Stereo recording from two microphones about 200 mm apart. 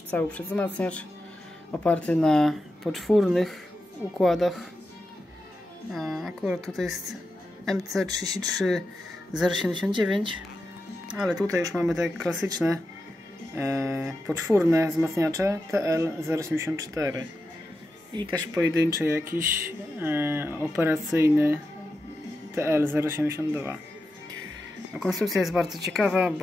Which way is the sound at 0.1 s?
5° left (ahead or behind).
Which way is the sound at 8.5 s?
Centre (ahead or behind).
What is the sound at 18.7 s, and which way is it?
Speech, 15° right (ahead or behind).